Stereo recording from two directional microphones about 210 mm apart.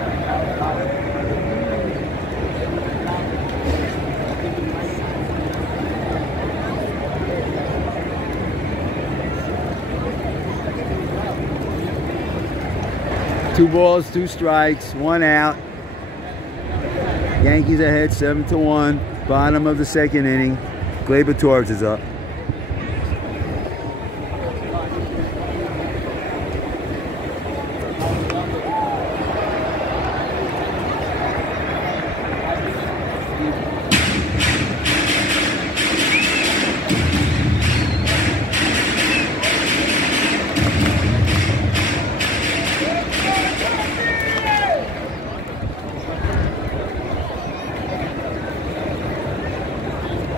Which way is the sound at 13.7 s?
25° left (ahead or behind).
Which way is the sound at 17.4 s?
20° left (ahead or behind).